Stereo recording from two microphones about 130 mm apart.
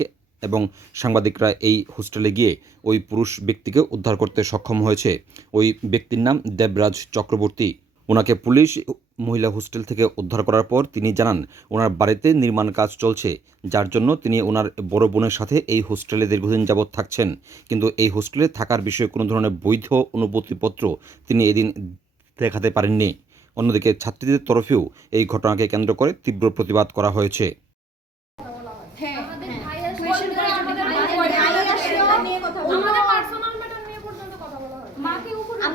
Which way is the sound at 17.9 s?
20° right (ahead or behind).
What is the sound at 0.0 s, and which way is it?
Speech, 20° right (ahead or behind).